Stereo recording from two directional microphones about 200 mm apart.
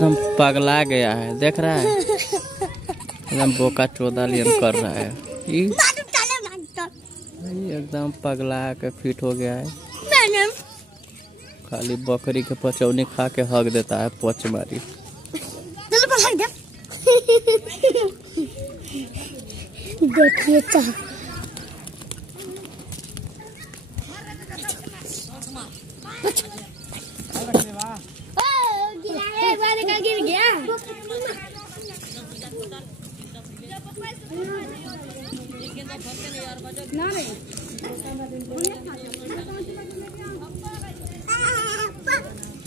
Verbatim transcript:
हम पगला गया है, देख रहा है एकदम बोका चौदह लियन कर रहा है, एकदम पगला के फिट हो गया है। खाली बकरी के पचौनी खा के हक देता है पच मारी। देखिए गिर गया। ना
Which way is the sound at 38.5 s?
50° left (ahead or behind).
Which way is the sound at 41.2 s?
60° right (ahead or behind).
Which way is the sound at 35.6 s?
5° left (ahead or behind).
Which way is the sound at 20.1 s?
50° right (ahead or behind).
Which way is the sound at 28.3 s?
25° right (ahead or behind).